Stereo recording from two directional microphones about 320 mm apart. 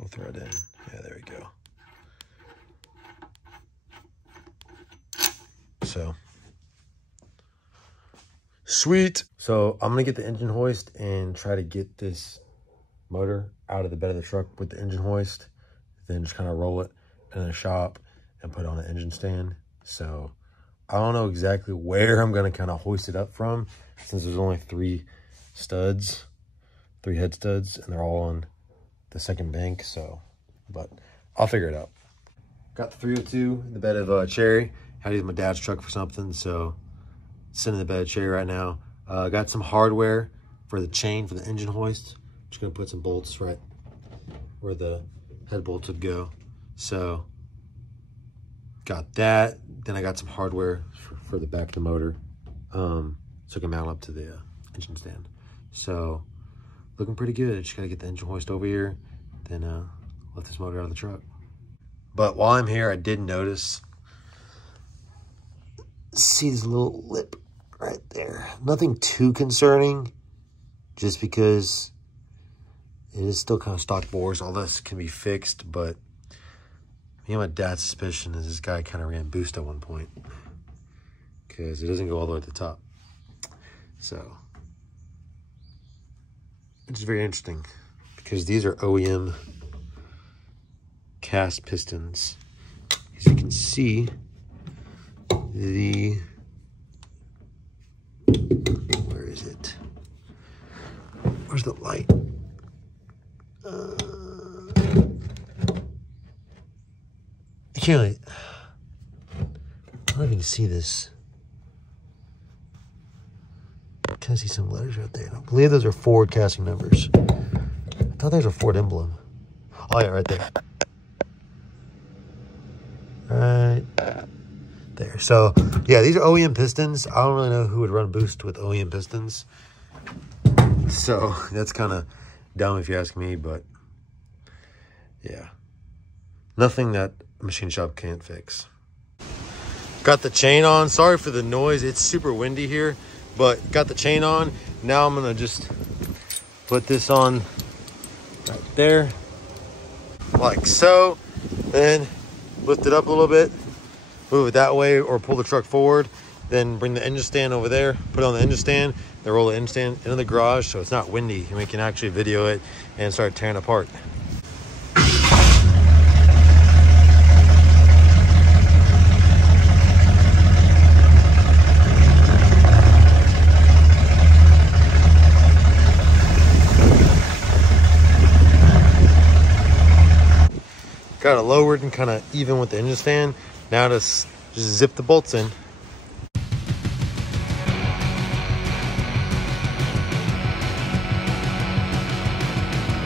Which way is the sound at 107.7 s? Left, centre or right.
Centre.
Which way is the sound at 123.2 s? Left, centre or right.
Centre.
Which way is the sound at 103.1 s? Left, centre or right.
Centre.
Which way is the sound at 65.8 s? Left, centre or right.
Centre.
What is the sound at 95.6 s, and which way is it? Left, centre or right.
Speech, centre.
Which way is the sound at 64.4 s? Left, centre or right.
Centre.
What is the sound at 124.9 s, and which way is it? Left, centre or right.
Speech, centre.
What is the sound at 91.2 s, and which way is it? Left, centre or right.
Speech, centre.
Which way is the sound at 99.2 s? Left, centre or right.
Centre.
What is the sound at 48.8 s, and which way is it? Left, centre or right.
Speech, centre.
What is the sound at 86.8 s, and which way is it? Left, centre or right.
Speech, centre.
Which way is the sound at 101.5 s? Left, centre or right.
Centre.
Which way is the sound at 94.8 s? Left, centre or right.
Centre.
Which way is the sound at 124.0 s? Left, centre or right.
Centre.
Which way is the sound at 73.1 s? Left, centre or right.
Centre.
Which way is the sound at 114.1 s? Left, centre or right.
Centre.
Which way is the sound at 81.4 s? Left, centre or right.
Centre.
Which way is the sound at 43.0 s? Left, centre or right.
Centre.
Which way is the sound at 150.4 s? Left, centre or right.
Centre.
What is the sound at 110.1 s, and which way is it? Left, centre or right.
Speech, centre.